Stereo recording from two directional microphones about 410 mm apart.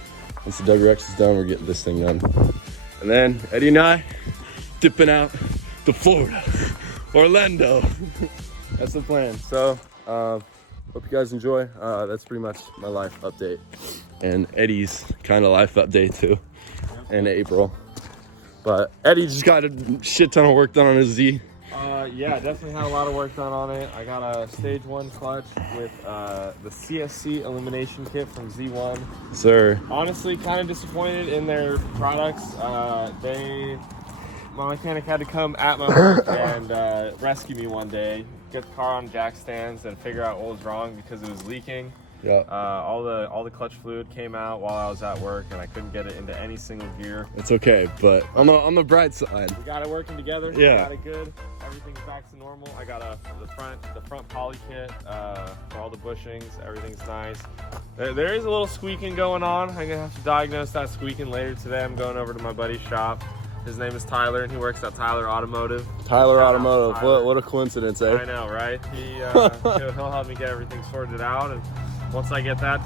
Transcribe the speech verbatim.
Once the W R X is done, we're getting this thing done. And then Eddie and I dipping out to Florida, Orlando. That's the plan. So uh, hope you guys enjoy. Uh, that's pretty much my life update, and Eddie's kind of life update too, in April. But Eddie just got a shit ton of work done on his Z. Uh, yeah, definitely had a lot of work done on it. I got a stage one clutch with uh, the C S C elimination kit from Z one. Sir. Honestly, kind of disappointed in their products. Uh, they, my mechanic had to come at my work and uh, rescue me one day, get the car on jack stands and figure out what was wrong because it was leaking. Yeah. Uh, all the all the clutch fluid came out while I was at work, and I couldn't get it into any single gear. It's okay, but on the on the bright side, we got it working together. Yeah. We got it good. Everything's back to normal. I got a the front the front poly kit uh, for all the bushings. Everything's nice. There, there is a little squeaking going on. I'm gonna have to diagnose that squeaking later today. I'm going over to my buddy's shop. His name is Tyler, and he works at Tyler Automotive. Tyler Shout Automotive. Tyler. What what a coincidence, eh? I know, right? He uh, he'll, he'll help me get everything sorted out, and once I get that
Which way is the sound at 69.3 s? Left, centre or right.
Centre.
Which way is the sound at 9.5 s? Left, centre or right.
Centre.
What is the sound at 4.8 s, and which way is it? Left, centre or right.
Speech, centre.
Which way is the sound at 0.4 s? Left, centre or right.
Centre.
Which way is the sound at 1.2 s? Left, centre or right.
Centre.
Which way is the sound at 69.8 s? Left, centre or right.
Centre.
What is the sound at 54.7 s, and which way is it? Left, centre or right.
Speech, centre.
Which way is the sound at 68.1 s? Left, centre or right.
Centre.